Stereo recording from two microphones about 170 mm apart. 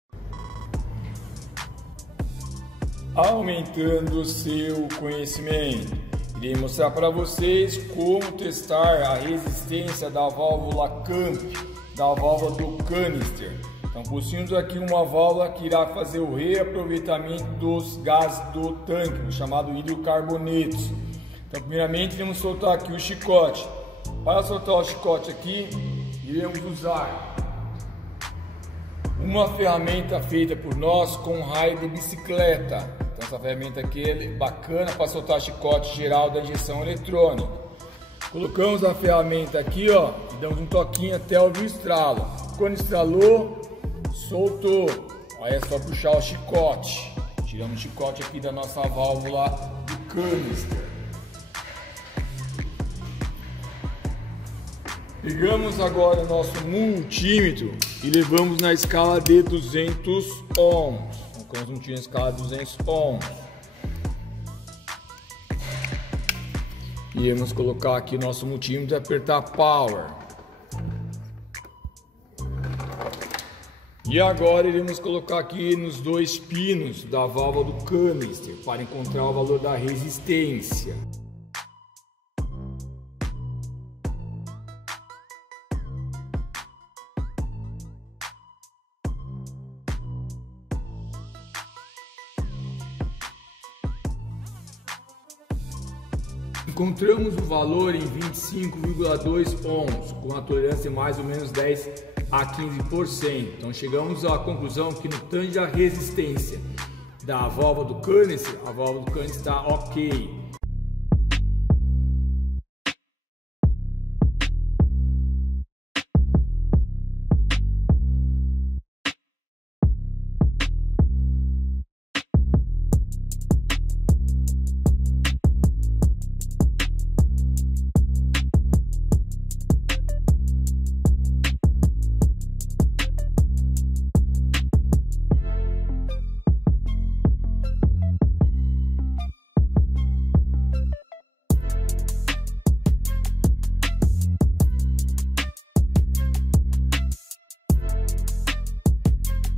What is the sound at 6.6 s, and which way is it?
A man's voice, 35° right (ahead or behind).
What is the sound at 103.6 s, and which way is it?
A man's voice, 65° left (ahead or behind).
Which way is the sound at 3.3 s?
30° right (ahead or behind).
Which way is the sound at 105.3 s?
70° left (ahead or behind).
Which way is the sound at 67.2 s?
20° left (ahead or behind).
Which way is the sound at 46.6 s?
30° right (ahead or behind).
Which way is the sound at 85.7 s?
Centre (ahead or behind).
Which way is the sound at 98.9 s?
70° left (ahead or behind).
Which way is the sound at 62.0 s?
30° left (ahead or behind).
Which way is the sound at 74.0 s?
35° left (ahead or behind).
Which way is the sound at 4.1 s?
30° right (ahead or behind).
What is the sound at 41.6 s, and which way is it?
Music, 25° right (ahead or behind).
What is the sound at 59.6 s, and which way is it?
Speech, 35° left (ahead or behind).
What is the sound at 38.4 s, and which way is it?
A man's voice, 35° right (ahead or behind).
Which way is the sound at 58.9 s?
45° left (ahead or behind).